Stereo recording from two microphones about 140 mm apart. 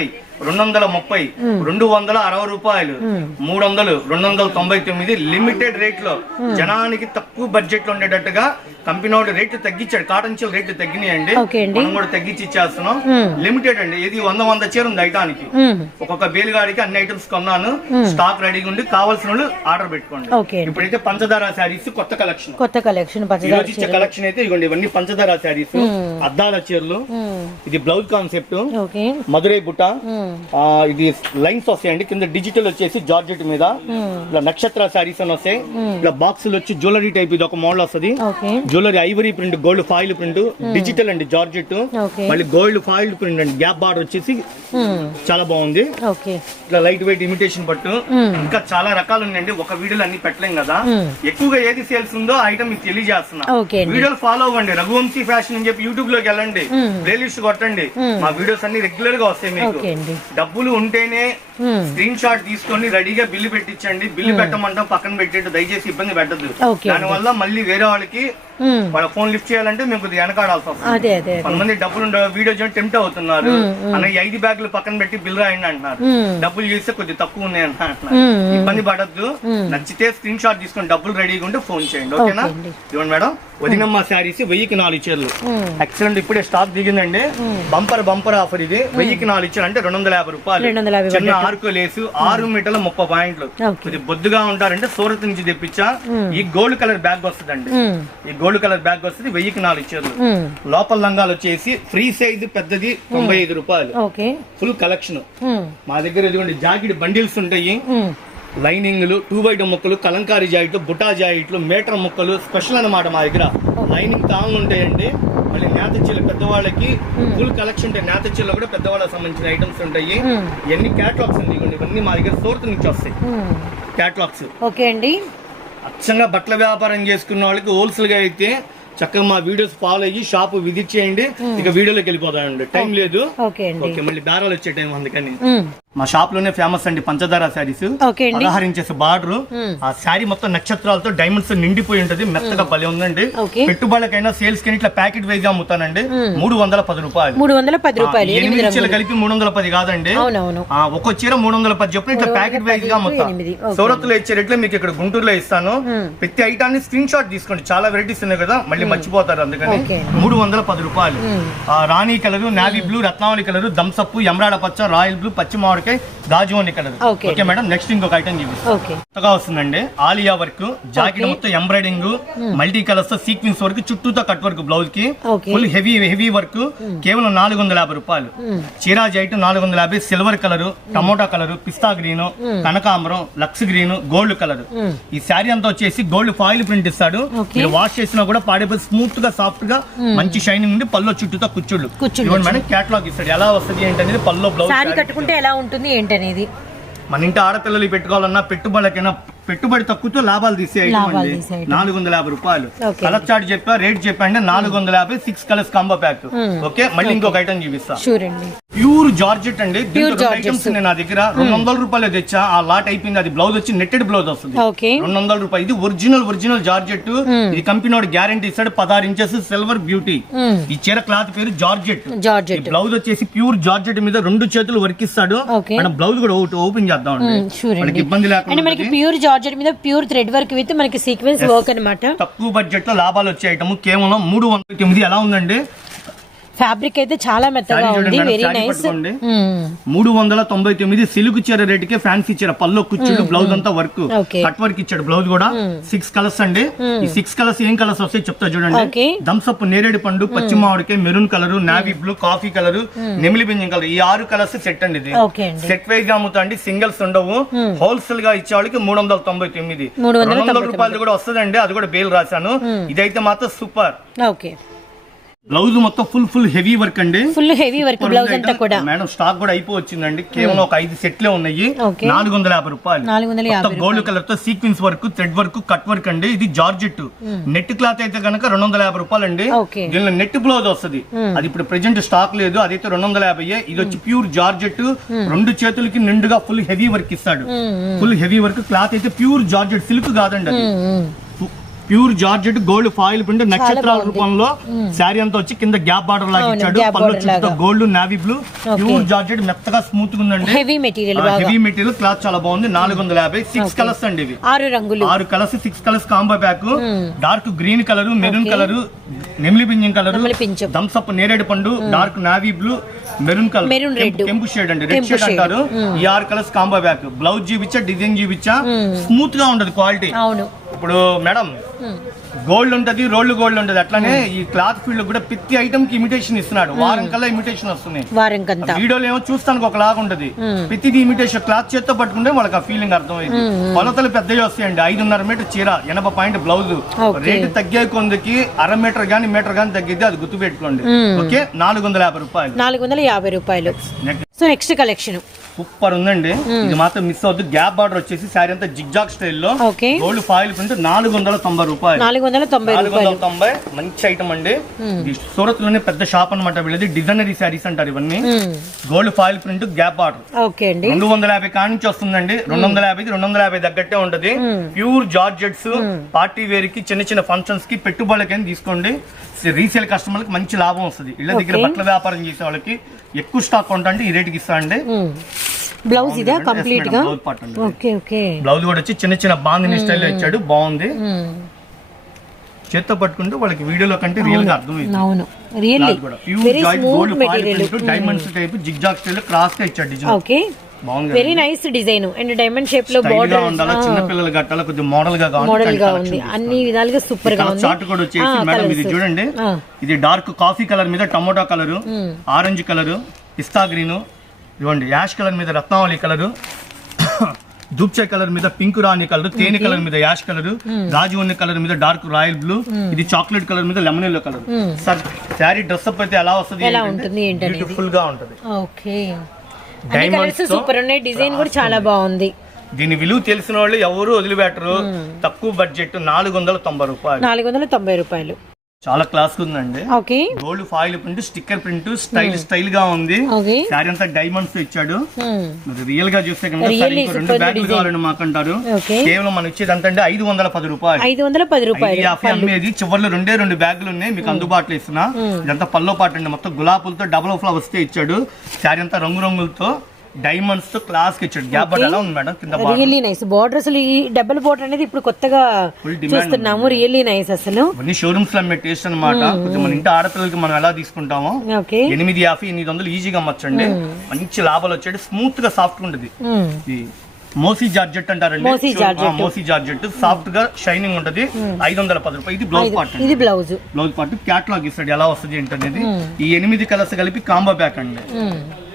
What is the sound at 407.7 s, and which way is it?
Speech, 20° right (ahead or behind).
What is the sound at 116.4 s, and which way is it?
Speech, 60° right (ahead or behind).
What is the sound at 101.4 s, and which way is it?
Speech, 40° right (ahead or behind).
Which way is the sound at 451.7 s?
15° right (ahead or behind).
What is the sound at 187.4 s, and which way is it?
Speech, 5° left (ahead or behind).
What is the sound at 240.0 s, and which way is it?
A man's voice, 10° left (ahead or behind).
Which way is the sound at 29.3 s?
35° left (ahead or behind).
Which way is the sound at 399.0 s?
Centre (ahead or behind).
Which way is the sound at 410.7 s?
10° right (ahead or behind).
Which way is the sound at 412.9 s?
15° left (ahead or behind).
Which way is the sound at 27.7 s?
45° left (ahead or behind).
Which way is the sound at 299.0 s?
15° left (ahead or behind).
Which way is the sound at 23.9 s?
90° left.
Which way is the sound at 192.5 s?
10° left (ahead or behind).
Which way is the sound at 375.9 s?
25° right (ahead or behind).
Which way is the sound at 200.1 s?
20° left (ahead or behind).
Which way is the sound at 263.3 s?
Centre (ahead or behind).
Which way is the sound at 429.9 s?
15° right (ahead or behind).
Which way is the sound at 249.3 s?
10° left (ahead or behind).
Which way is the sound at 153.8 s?
5° right (ahead or behind).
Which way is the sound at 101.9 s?
65° right (ahead or behind).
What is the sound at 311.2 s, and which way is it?
A man's voice, 10° left (ahead or behind).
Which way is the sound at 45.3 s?
90° left.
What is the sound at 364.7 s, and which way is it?
Speech, 10° left (ahead or behind).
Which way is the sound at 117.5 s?
85° right.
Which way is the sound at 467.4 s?
5° right (ahead or behind).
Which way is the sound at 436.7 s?
10° right (ahead or behind).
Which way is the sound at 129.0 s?
90° right.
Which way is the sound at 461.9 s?
Centre (ahead or behind).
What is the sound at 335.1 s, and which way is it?
Speech, 5° left (ahead or behind).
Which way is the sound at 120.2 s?
15° right (ahead or behind).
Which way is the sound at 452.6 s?
20° right (ahead or behind).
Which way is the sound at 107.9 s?
15° right (ahead or behind).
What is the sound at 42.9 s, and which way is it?
Speech, 85° left.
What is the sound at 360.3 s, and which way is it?
Speech, 15° right (ahead or behind).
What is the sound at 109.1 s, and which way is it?
Speech, 80° right.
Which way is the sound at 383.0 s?
20° right (ahead or behind).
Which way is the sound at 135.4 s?
10° right (ahead or behind).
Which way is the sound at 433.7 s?
10° left (ahead or behind).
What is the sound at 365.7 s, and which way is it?
Speech, 15° right (ahead or behind).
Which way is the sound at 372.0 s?
Centre (ahead or behind).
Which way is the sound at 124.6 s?
15° right (ahead or behind).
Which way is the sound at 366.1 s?
Centre (ahead or behind).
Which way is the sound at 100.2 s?
15° right (ahead or behind).